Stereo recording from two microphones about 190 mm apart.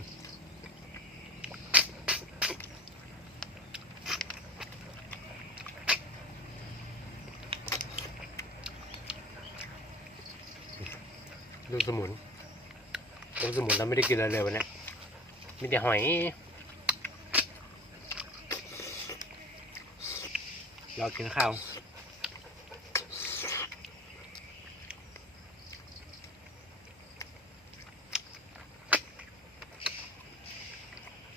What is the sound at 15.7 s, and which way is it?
Speech, 10° left (ahead or behind).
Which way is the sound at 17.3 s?
10° right (ahead or behind).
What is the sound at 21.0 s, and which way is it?
Speech, centre (ahead or behind).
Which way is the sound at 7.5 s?
30° right (ahead or behind).